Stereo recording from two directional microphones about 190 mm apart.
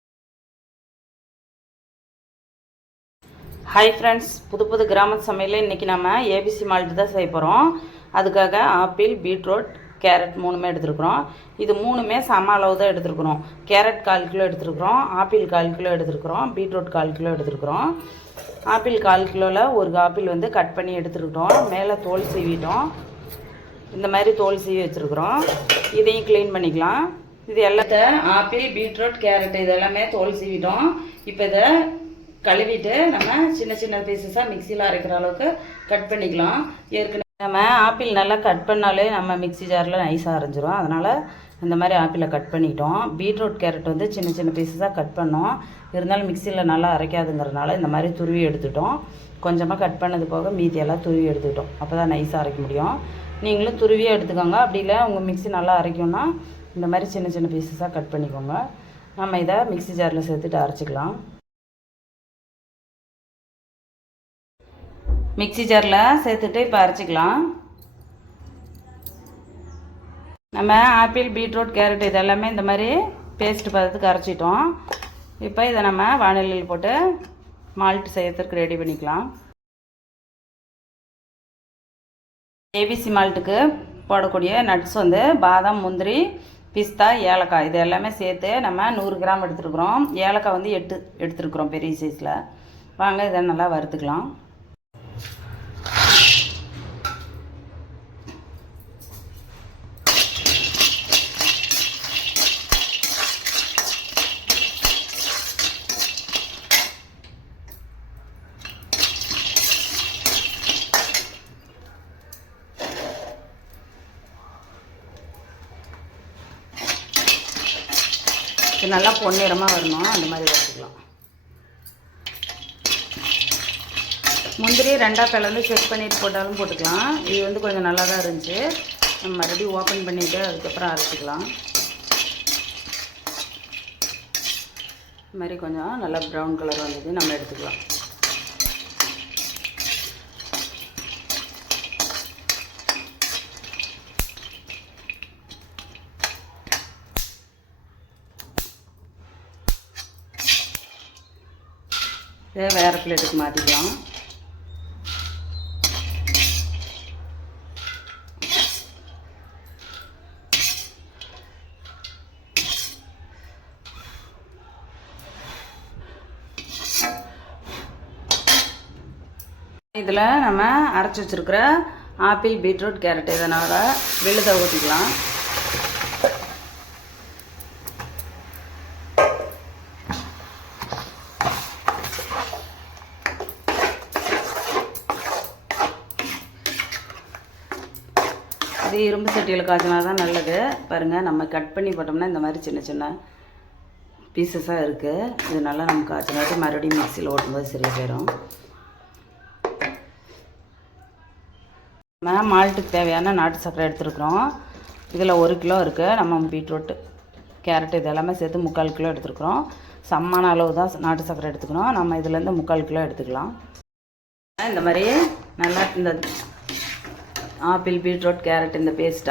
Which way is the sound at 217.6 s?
5° left (ahead or behind).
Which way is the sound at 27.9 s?
35° right (ahead or behind).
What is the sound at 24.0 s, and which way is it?
Speech, 5° left (ahead or behind).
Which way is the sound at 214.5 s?
Centre (ahead or behind).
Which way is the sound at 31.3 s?
35° right (ahead or behind).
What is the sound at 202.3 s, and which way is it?
A woman's voice, 5° left (ahead or behind).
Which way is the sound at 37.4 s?
Centre (ahead or behind).